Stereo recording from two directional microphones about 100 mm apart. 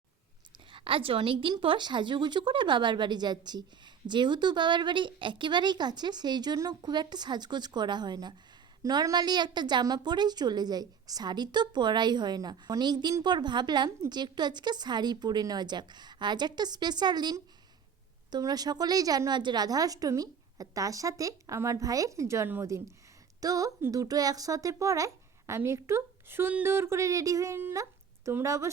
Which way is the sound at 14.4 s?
45° right (ahead or behind).